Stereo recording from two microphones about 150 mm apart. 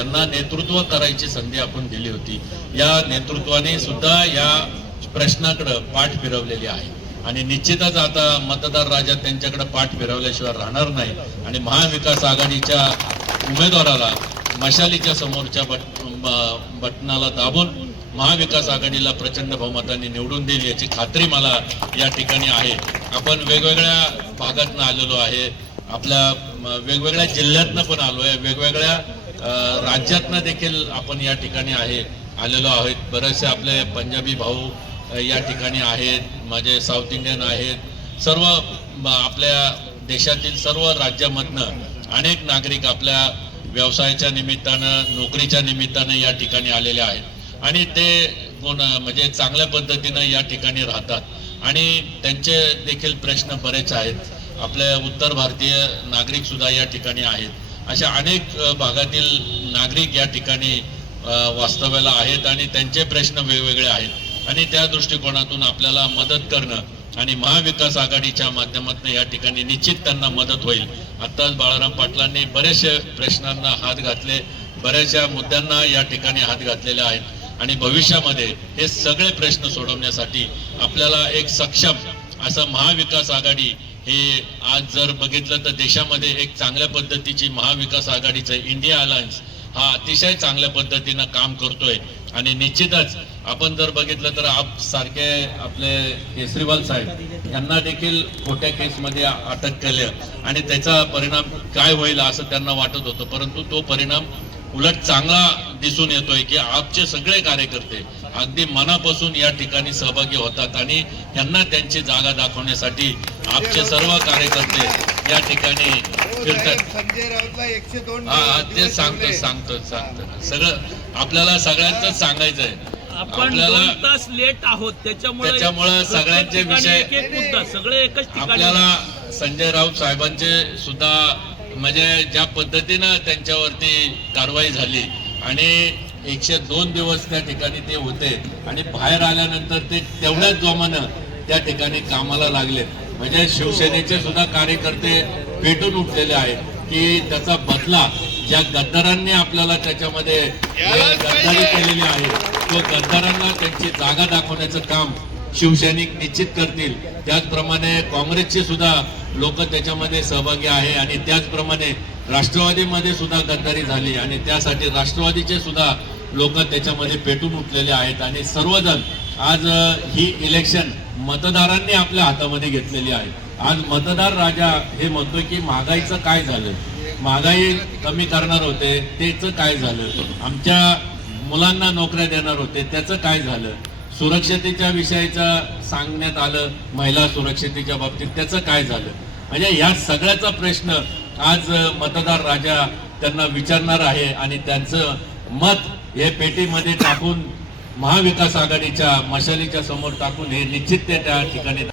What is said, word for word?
त्यांना नेतृत्व करायची संधी आपण दिली होती. या नेतृत्वाने सुद्धा या प्रश्नाकडे पाठ फिरवलेली आहे आणि निश्चितच आता मतदार राजा त्यांच्याकडे पाठ फिरवल्याशिवाय राहणार नाही आणि महाविकास आघाडीच्या उमेदवाराला मशालीच्या समोरच्या बट बटनाला दाबून महाविकास आघाडीला प्रचंड बहुमताने निवडून देईल याची खात्री मला या ठिकाणी आहे. आपण वेगवेगळ्या भागातून आलेलो आहे, आपल्या वेगवेगळ्या जिल्ह्यातनं पण आलो आहे, वेगवेगळ्या राज्यातनं देखील आपण या ठिकाणी आहे आलेलो आहोत. बरेचसे आपले पंजाबी भाऊ या ठिकाणी आहेत, माझे साऊथ इंडियन आहेत, सर्व आपल्या देशातील सर्व राज्यामधनं अनेक नागरिक आपल्या व्यवसायाच्या निमित्तानं नोकरीच्या निमित्तानं या ठिकाणी आलेले आहेत आणि ते कोण म्हणजे चांगल्या पद्धतीनं या ठिकाणी राहतात आणि त्यांचे देखील प्रश्न बरेच आहेत. आपल्या उत्तर भारतीय नागरिक सुद्धा या ठिकाणी आहेत. अशा अनेक भागातील नागरिक या ठिकाणी वास्तव्याला आहेत आणि त्यांचे प्रश्न वेगवेगळे आहेत आणि त्या दृष्टिकोनातून आपल्याला मदत करणं आणि महाविकास आघाडीच्या माध्यमातून या ठिकाणी निश्चित त्यांना मदत होईल. आत्ताच बाळाराम पाटलांनी बरेचशा प्रश्नांना हात घातले, बऱ्याचशा मुद्द्यांना या ठिकाणी हात घातलेले आहेत आणि भविष्यामध्ये हे सगळे प्रश्न सोडवण्यासाठी आपल्याला एक सक्षम असं महाविकास आघाडी हे आज जर बघितलं तर देशामध्ये एक चांगल्या पद्धतीची महाविकास आघाडीचं इंडिया अलायन्स हा अतिशय चांगल्या पद्धतीनं काम करतोय आणि निश्चितच आपण जर बघितलं तर आप सारखे आपले केसरीवाल साहेब यांना देखील खोट्या केसमध्ये अटक केलं आणि त्याचा परिणाम काय होईल असं त्यांना वाटत होतं, परंतु तो परिणाम उलट चांगला दिसून येतोय की आपचे सगळे कार्यकर्ते अगदी मनापासून या ठिकाणी सहभागी होतात आणि यांना त्यांची जागा दाखवण्यासाठी आपचे सर्व कार्यकर्ते या ठिकाणी फिरतात. हा ते सांगतो सांगतो सांगतो सगळं आपल्याला सगळ्यांचंच सांगायचं आहे. आपल्याला तास लेट आहोत त्याच्यामुळे त्याच्यामुळे सगळ्यांचे विषय सगळे एकच आपल्याला संजय राऊत साहेबांचे सुद्धा म्हणजे ज्या पद्धतीनं त्यांच्यावरती कारवाई झाली आणि एकशे दोन दिवस त्या ठिकाणी ते होते आणि बाहेर आल्यानंतर ते तेवढ्याच जोमानं त्या ठिकाणी कामाला लागले. म्हणजे शिवसेनेचे सुद्धा कार्यकर्ते पेटून उठलेले आहेत की त्याचा बदला ज्या गद्दारांनी आपल्याला त्याच्यामध्ये गद्दारी केलेली आहे तो गद्दारांना त्यांची जागा दाखवण्याचं काम शिवसैनिक निश्चित करतील. त्याचप्रमाणे काँग्रेसचे सुद्धा लोक त्याच्यामध्ये सहभागी आहे आणि त्याचप्रमाणे राष्ट्रवादीमध्ये सुद्धा गद्दारी झाली आणि त्यासाठी राष्ट्रवादीचे सुद्धा लोक त्याच्यामध्ये पेटून उठलेले आहेत आणि सर्वजण आज ही इलेक्शन मतदारांनी आपल्या हातामध्ये घेतलेली आहे. आज मतदार राजा हे म्हणतोय की महागाईचं काय झालं, महागाई कमी करणार होते त्याचं काय झालं, आमच्या मुलांना नोकऱ्या देणार होते त्याचं काय झालं, सुरक्षतेच्या विषयाचं सांगण्यात आलं महिला सुरक्षतेच्या बाबतीत त्याचं काय झालं. म्हणजे या सगळ्याचा प्रश्न आज मतदार राजा त्यांना विचारणार आहे आणि त्यांचं मत हे पेटीमध्ये टाकून महाविकास आघाडीच्या मशालीच्या समोर टाकून हे निश्चित त्या ठिकाणी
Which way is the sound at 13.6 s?
40° left (ahead or behind).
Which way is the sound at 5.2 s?
35° left (ahead or behind).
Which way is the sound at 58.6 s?
35° left (ahead or behind).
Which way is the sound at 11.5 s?
35° left (ahead or behind).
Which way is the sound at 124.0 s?
15° right (ahead or behind).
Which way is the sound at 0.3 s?
35° left (ahead or behind).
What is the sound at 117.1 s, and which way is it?
Speech, 65° left (ahead or behind).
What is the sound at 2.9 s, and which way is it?
A man's voice, 35° left (ahead or behind).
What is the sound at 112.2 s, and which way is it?
Speech, 35° left (ahead or behind).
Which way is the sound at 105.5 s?
35° left (ahead or behind).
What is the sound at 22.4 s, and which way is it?
A man's voice, 40° left (ahead or behind).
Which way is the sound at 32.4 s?
35° left (ahead or behind).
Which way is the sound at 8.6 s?
35° left (ahead or behind).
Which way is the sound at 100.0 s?
Centre (ahead or behind).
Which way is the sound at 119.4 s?
30° left (ahead or behind).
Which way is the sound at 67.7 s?
35° left (ahead or behind).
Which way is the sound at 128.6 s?
40° left (ahead or behind).